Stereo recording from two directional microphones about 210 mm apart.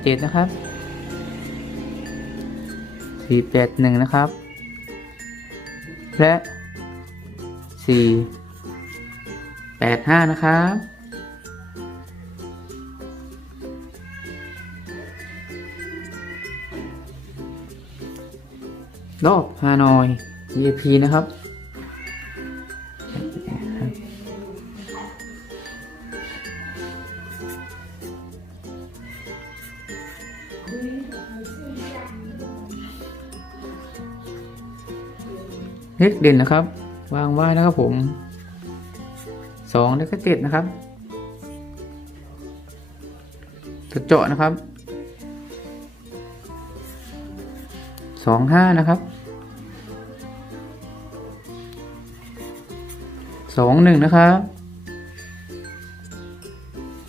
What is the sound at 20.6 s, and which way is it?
Speech, 15° left (ahead or behind).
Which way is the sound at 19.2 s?
25° left (ahead or behind).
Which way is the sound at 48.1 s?
15° left (ahead or behind).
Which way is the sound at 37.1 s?
30° left (ahead or behind).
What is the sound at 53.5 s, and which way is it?
Speech, 10° left (ahead or behind).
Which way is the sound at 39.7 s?
25° left (ahead or behind).